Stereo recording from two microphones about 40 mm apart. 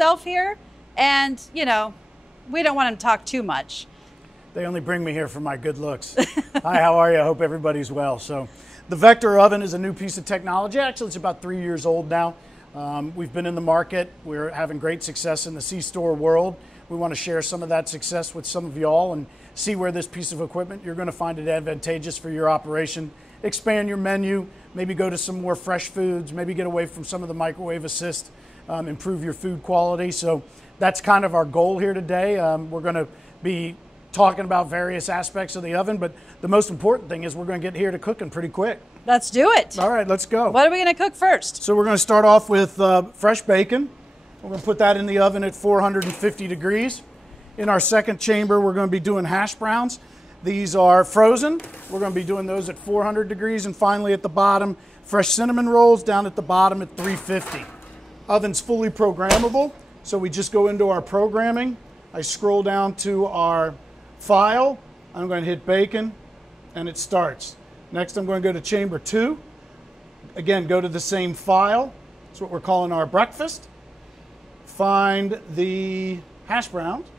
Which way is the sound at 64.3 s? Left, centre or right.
Right.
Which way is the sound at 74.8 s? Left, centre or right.
Right.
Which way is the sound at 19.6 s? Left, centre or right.
Centre.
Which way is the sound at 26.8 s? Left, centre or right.
Centre.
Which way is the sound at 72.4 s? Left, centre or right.
Right.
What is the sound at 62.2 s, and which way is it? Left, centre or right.
Speech, centre.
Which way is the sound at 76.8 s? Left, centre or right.
Right.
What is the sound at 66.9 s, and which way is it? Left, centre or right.
Speech, centre.